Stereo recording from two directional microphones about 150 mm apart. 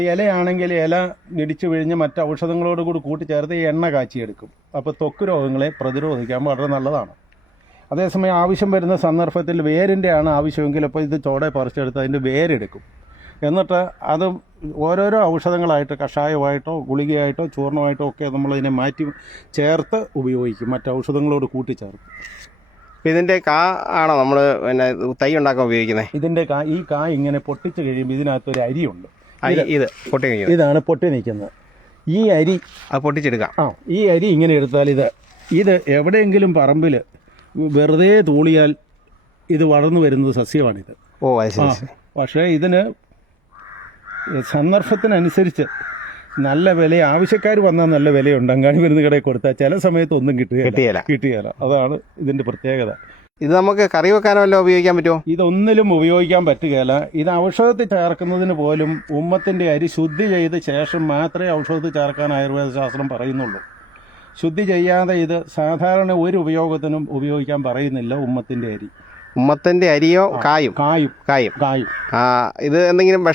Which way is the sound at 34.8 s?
60° right (ahead or behind).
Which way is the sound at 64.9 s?
30° right (ahead or behind).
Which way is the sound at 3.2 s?
30° right (ahead or behind).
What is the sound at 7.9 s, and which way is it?
Speech, 15° right (ahead or behind).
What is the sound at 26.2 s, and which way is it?
Speech, 40° right (ahead or behind).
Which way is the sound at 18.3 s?
60° right (ahead or behind).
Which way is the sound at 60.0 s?
30° right (ahead or behind).